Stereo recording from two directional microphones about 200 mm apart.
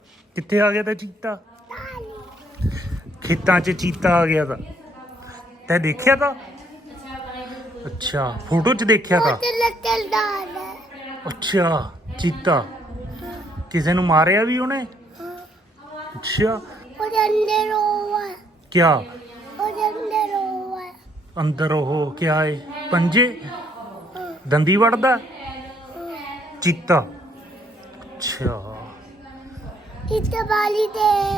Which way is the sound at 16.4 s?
15° right (ahead or behind).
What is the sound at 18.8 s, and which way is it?
A man's voice, 20° right (ahead or behind).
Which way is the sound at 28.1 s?
15° right (ahead or behind).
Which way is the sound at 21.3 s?
20° right (ahead or behind).